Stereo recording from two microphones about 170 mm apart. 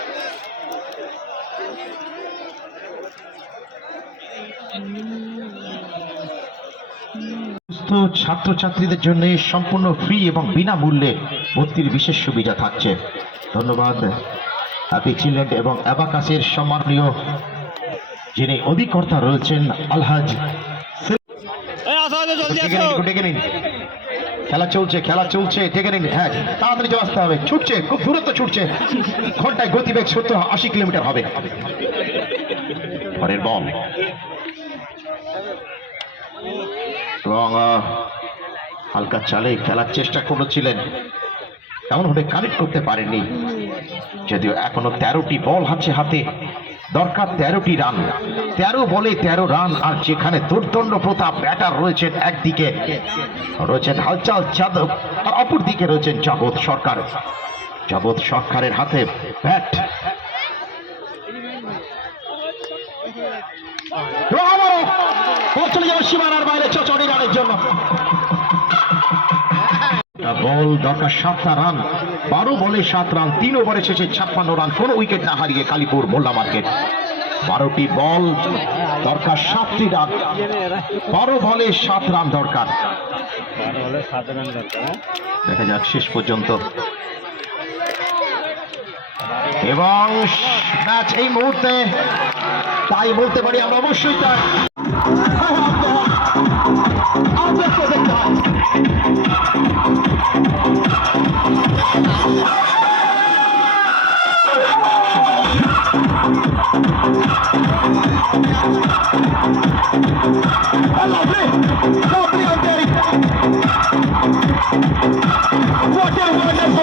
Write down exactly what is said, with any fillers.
ছাত্রছাত্রীদের জন্য সম্পূর্ণ ফ্রি এবং বিনামূল্যে ভর্তির বিশেষ সুবিধা থাকছে। ধন্যবাদ হ্যাপি চিলড্রেন এবং অ্যাবাকাসের সম্মানীয় যিনি অধিকর্তা রয়েছেন আলহাজ। ডেকে নিন, খেলা চলছে খেলা চলছে ডেকে নিন। হ্যাঁ তাড়াতাড়ি চলে আসতে হবে, ছুটছে খুব দূরত্ব ছুটছে, ঘন্টায় গতিবেগ সত্তর আশি কিলোমিটার হবে। পরের বল এবং হালকা চালে খেলার চেষ্টা করেছিলেন, তেমন ভাবে কানেক্ট করতে পারেননি। যদিও এখনো তেরোটি বল আছে হাতে, দরকার তেরোটি রান, তেরো বলে তেরো রান। আর যেখানে দুর্দণ্ড প্রতাপ ব্যাটার রয়েছেন, একদিকে রয়েছেন হালচাল যাদব আর অপর দিকে রয়েছেন জগৎ সরকার। জগৎ সরকারের হাতে ব্যাট, চলে যাবে সীমানার বাইরে চচড়ি রানের জন্য। বল দরকার সাতটা রান, বারো বলে সাত রান, তিন ওভারে শেষে ছাপ্পান্ন রান, কোনো উইকেট না হারিয়ে কালীপুর মোল্লা মার্কেট। বারোটি বল দরকার সাতটি রান, বারো বলে সাত রান দরকার। দেখা যাক শেষ পর্যন্ত। এবং ম্যাচ এই মুহূর্তে তাই বলতে পারি আমরা, অবশ্যই তাই। What a wonderful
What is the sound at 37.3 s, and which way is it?
Speech, 45° left (ahead or behind).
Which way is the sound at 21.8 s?
45° right (ahead or behind).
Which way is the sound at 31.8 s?
50° left (ahead or behind).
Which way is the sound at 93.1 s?
50° left (ahead or behind).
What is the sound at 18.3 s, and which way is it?
A man's voice, 25° left (ahead or behind).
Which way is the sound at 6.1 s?
60° left (ahead or behind).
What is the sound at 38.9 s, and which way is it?
A man's voice, 40° left (ahead or behind).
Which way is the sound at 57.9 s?
25° left (ahead or behind).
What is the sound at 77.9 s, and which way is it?
A man's voice, 40° left (ahead or behind).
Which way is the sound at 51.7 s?
15° left (ahead or behind).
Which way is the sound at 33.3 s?
20° left (ahead or behind).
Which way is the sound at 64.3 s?
25° left (ahead or behind).